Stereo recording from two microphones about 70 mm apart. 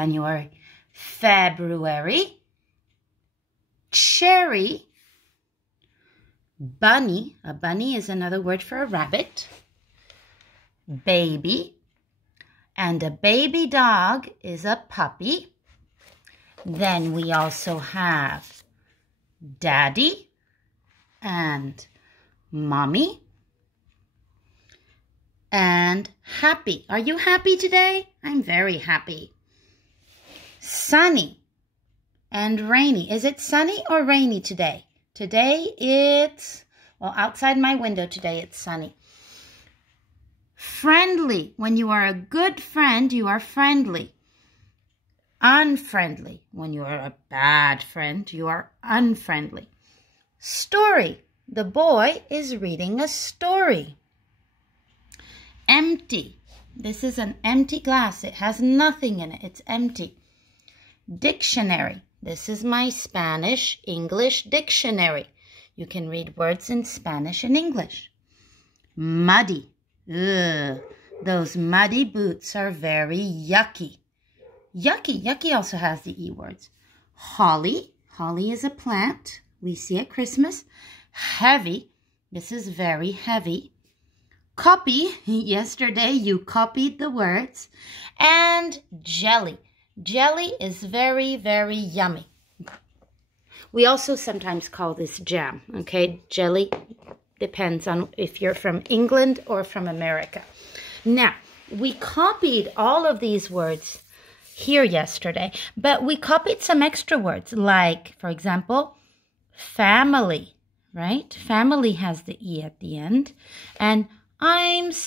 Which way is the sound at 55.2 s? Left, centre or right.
Right.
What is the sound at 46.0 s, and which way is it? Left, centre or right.
A woman's voice, right.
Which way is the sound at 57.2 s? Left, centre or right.
Right.